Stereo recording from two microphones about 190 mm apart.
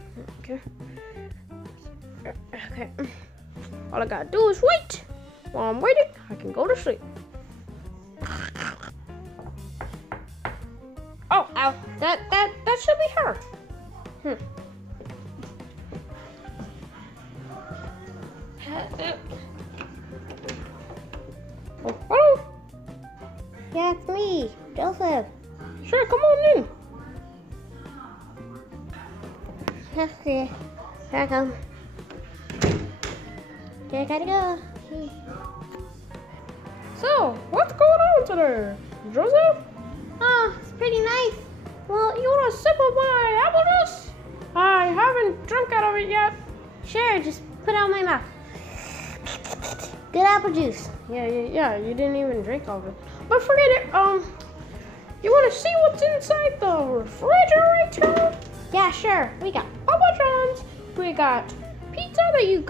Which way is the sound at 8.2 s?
5° right (ahead or behind).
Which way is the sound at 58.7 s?
10° right (ahead or behind).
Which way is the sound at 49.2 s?
Centre (ahead or behind).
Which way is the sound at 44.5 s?
Centre (ahead or behind).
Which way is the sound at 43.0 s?
15° right (ahead or behind).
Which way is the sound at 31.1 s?
5° right (ahead or behind).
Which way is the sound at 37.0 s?
5° right (ahead or behind).